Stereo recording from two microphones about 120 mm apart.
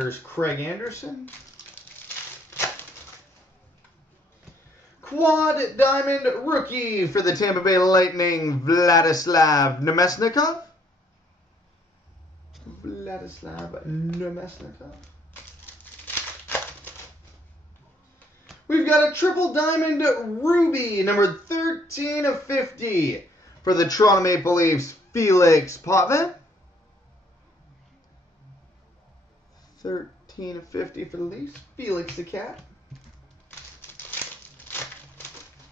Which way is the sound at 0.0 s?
20° left (ahead or behind).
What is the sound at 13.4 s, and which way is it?
Speech, 5° left (ahead or behind).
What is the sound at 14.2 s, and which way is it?
Speech, 20° left (ahead or behind).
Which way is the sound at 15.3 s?
15° left (ahead or behind).